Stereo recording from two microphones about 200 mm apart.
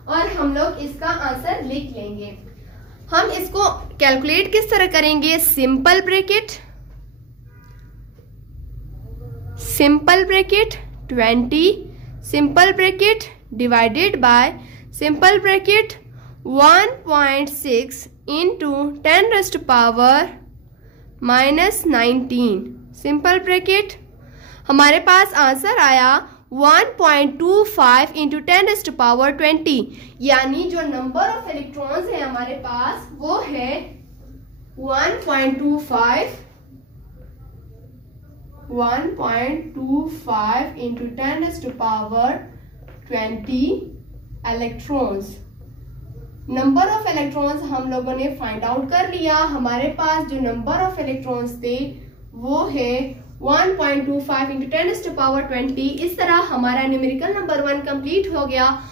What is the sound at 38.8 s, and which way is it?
A woman's voice, 30° right (ahead or behind).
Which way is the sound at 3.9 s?
50° right (ahead or behind).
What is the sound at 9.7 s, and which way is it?
A woman's voice, 40° right (ahead or behind).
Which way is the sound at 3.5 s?
30° right (ahead or behind).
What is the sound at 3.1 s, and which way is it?
A child's voice, 10° right (ahead or behind).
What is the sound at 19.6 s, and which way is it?
A woman's voice, 45° right (ahead or behind).